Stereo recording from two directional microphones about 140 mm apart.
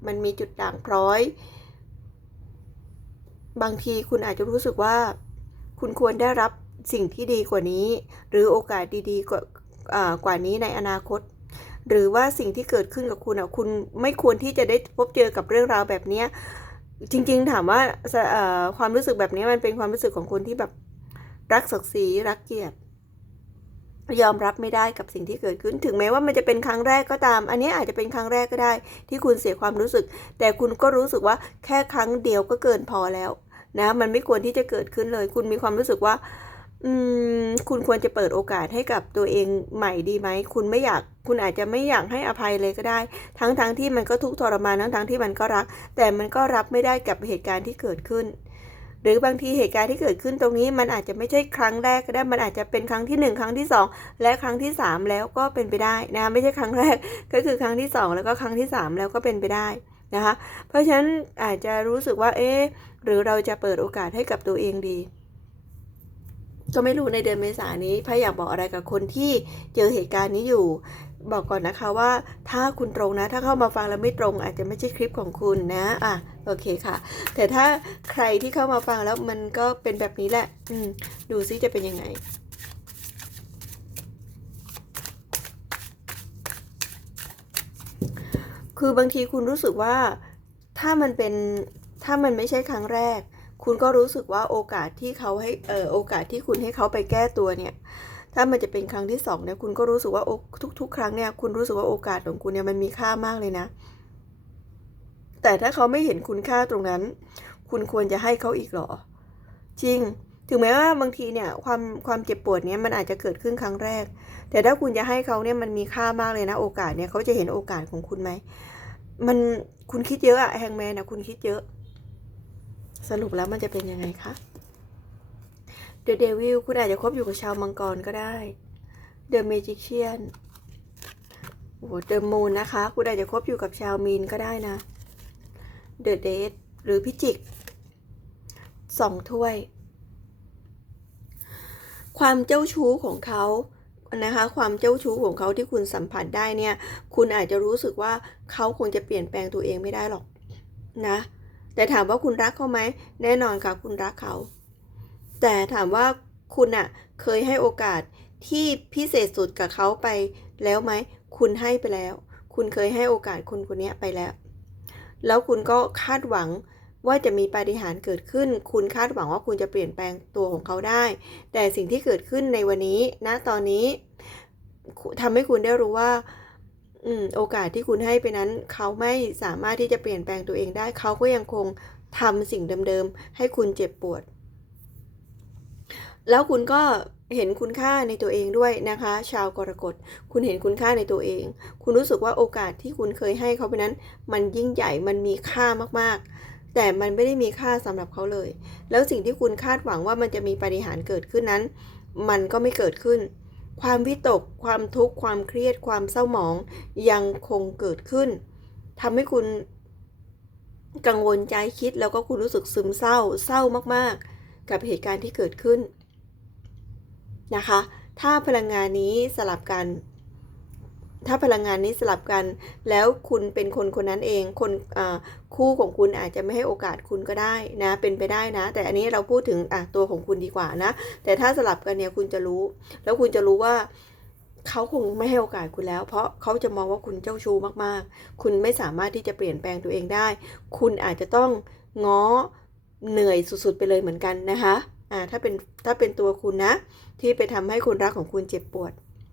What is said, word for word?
มันมีจุดด่างพร้อยบางทีคุณอาจจะรู้สึกว่าคุณควรได้รับสิ่งที่ดีกว่านี้หรือโอกาสดีๆกว่ากว่านี้ในอนาคตหรือว่าสิ่งที่เกิดขึ้นกับคุณอ่ะคุณไม่ควรที่จะได้พบเจอกับเรื่องราวแบบนี้จริงๆถามว่าความรู้สึกแบบนี้มันเป็นความรู้สึกของคนที่แบบรักศักดิ์ศรีรักเกียรติยอมรับไม่ได้กับสิ่งที่เกิดขึ้นถึงแม้ว่ามันจะเป็นครั้งแรกก็ตามอันนี้อาจจะเป็นครั้งแรกก็ได้ที่คุณเสียความรู้สึกแต่คุณก็รู้สึกว่าแค่ครั้งเดียวก็เกินพอแล้วนะมันไม่ควรที่จะเกิดขึ้นเลยคุณมีความรู้สึกว่าอืมคุณควรจะเปิดโอกาสให้กับตัวเองใหม่ดีไหมคุณไม่อยากคุณอาจจะไม่อยากให้อภัยเลยก็ได้ทั้งๆ ท, ที่มันก็ทุกข์ทรมานทั้งๆ ท, ที่มันก็รักแต่มันก็รับไม่ได้กับเหตุการณ์ที่เกิดขึ้นหรือบางทีเหตุการณ์ที่เกิดขึ้นตรงนี้มันอาจจะไม่ใช่ครั้งแรกก็ได้มันอาจจะเป็นครั้งที่หนึ่งครั้งที่สองและครั้งที่สามแล้วก็เป็นไปได้นะไม่ใช่ครั้งแรกก็คือครั้งที่สองแล้วก็ครั้งที่สามแล้วก็เป็นไปได้นะคะเพราะฉะนั้นอาจจะรู้สึกว่าเอ๊ะหรือเราจะเปิดโอกาสให้กับตัวเองดีก็ไม่รู้ในเดือนเมษายนนี้ไพ่อยากบอกอะไรกับคนที่เจอเหตุการณ์นี้อยู่บอกก่อนนะคะว่าถ้าคุณตรงนะถ้าเข้ามาฟังแล้วไม่ตรงอาจจะไม่ใช่คลิปของคุณนะอ่ะโอเคค่ะแต่ถ้าใครที่เข้ามาฟังแล้วมันก็เป็นแบบนี้แหละอืมดูซิจะเป็นยังไงคือบางทีคุณรู้สึกว่าถ้ามันเป็นถ้ามันไม่ใช่ครั้งแรกคุณก็รู้สึกว่าโอกาสที่เขาให้เอ่อโอกาสที่คุณให้เขาไปแก้ตัวเนี่ยถ้ามันจะเป็นครั้งที่สองเนี่ยคุณก็รู้สึกว่าทุกๆครั้งเนี่ยคุณรู้สึกว่าโอกาสของคุณเนี่ยมันมีค่ามากเลยนะแต่ถ้าเขาไม่เห็นคุณค่าตรงนั้นคุณควรจะให้เขาอีกหรอจริงถึงแม้ว่าบางทีเนี่ยความความเจ็บปวดเนี่ยมันอาจจะเกิดขึ้นครั้งแรกแต่ถ้าคุณจะให้เขาเนี่ยมันมีค่ามากเลยนะโอกาสเนี่ยเขาจะเห็นโอกาสของคุณไหมมันคุณคิดเยอะอะแฮงแมนอะคุณคิดเยอะสรุปแล้วมันจะเป็นยังไงคะ The Devil คุณอาจจะคบอยู่กับชาวมังกรก็ได้ The Magician โอ้ The Moon นะคะคุณอาจจะคบอยู่กับชาวมีนก็ได้นะ The Death หรือพิจิกสองถ้วยความเจ้าชู้ของเขานะคะความเจ้าชู้ของเขาที่คุณสัมผัสได้เนี่ยคุณอาจจะรู้สึกว่าเขาคงจะเปลี่ยนแปลงตัวเองไม่ได้หรอกนะแต่ถามว่าคุณรักเขาไหมแน่นอนค่ะคุณรักเขาแต่ถามว่าคุณอะเคยให้โอกาสที่พิเศษสุดกับเขาไปแล้วไหมคุณให้ไปแล้วคุณเคยให้โอกาสคนคนนี้ไปแล้วแล้วคุณก็คาดหวังว่าจะมีปาฏิหาริย์เกิดขึ้นคุณคาดหวังว่าคุณจะเปลี่ยนแปลงตัวของเขาได้แต่สิ่งที่เกิดขึ้นในวันนี้ณตอนนี้ทำให้คุณได้รู้ว่าอืมโอกาสที่คุณให้ไปนั้นเขาไม่สามารถที่จะเปลี่ยนแปลงตัวเองได้เขาก็ยังคงทำสิ่งเดิมๆให้คุณเจ็บปวดแล้วคุณก็เห็นคุณค่าในตัวเองด้วยนะคะชาวกรกฎคุณเห็นคุณค่าในตัวเองคุณรู้สึกว่าโอกาสที่คุณเคยให้เขาไปนั้นมันยิ่งใหญ่มันมีค่ามากๆแต่มันไม่ได้มีค่าสำหรับเขาเลยแล้วสิ่งที่คุณคาดหวังว่ามันจะมีปาฏิหาริย์เกิดขึ้นนั้นมันก็ไม่เกิดขึ้นความวิตกความทุกข์ความเครียดความเศร้าหมองยังคงเกิดขึ้นทำให้คุณกังวลใจคิดแล้วก็คุณรู้สึกซึมเศร้าเศร้ามากๆกับเหตุการณ์ที่เกิดขึ้นนะคะถ้าพลังงานนี้สลับกันถ้าพลังงานนี้สลับกันแล้วคุณเป็นคนคนนั้นเองคนคู่ของคุณอาจจะไม่ให้โอกาสคุณก็ได้นะเป็นไปได้นะแต่อันนี้เราพูดถึงตัวของคุณดีกว่านะแต่ถ้าสลับกันเนี่ยคุณจะรู้แล้วคุณจะรู้ว่าเขาคงไม่ให้โอกาสคุณแล้วเพราะเขาจะมองว่าคุณเจ้าชู้มากๆคุณไม่สามารถที่จะเปลี่ยนแปลงตัวเองได้คุณอาจจะต้องง้อเหนื่อยสุดๆไปเลยเหมือนกันนะคะอ่าถ้าเป็นถ้าเป็นตัวคุณนะที่ไปทำให้คนรักของคุณเจ็บปวด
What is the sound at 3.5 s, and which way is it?
A woman's voice, 25° left (ahead or behind).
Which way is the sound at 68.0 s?
25° left (ahead or behind).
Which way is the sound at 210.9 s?
35° left (ahead or behind).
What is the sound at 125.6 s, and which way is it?
A woman's voice, 20° left (ahead or behind).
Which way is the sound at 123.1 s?
25° left (ahead or behind).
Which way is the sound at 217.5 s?
30° left (ahead or behind).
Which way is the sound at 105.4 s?
25° left (ahead or behind).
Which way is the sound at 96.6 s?
20° left (ahead or behind).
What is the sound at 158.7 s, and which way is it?
A woman's voice, 35° left (ahead or behind).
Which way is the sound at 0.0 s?
25° left (ahead or behind).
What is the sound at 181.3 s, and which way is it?
A woman's voice, 30° left (ahead or behind).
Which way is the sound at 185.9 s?
35° left (ahead or behind).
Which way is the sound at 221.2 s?
30° left (ahead or behind).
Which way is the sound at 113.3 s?
20° left (ahead or behind).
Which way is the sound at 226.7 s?
30° left (ahead or behind).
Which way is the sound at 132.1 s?
25° left (ahead or behind).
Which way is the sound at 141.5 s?
30° left (ahead or behind).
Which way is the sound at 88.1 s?
25° left (ahead or behind).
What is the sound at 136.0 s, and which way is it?
Speech, 20° left (ahead or behind).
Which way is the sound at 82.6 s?
Centre (ahead or behind).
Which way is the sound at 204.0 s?
35° left (ahead or behind).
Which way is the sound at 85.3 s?
5° right (ahead or behind).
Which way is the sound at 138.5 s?
25° left (ahead or behind).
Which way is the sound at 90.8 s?
25° left (ahead or behind).